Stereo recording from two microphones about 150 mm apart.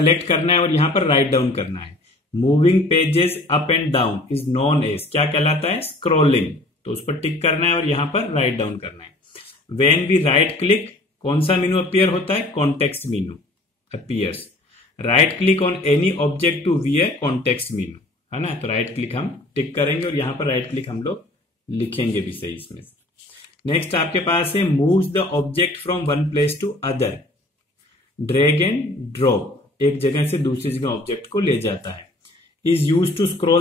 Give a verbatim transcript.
Select करना है और यहाँ पर राइट डाउन करना है। Moving pages up and down is known as, क्या कहलाता है? स्क्रॉलिंग। तो उस पर टिक करना है और यहाँ पर राइट डाउन करना है। व्हेन वी राइट क्लिक, कौन सा मेनू अपीयर होता है? Context menu appears. Right click on any object to view context menu, है ना। तो राइट क्लिक हम टिक करेंगे और यहाँ पर राइट क्लिक हम लोग लिखेंगे भी सही इसमें। नेक्स्ट आपके पास है moves the object from one place to other. Drag and drop, एक जगह से दूसरी जगह ऑब्जेक्ट को ले जाता है। Is used to scroll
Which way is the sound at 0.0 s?
40° left (ahead or behind).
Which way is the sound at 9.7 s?
30° left (ahead or behind).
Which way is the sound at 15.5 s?
35° left (ahead or behind).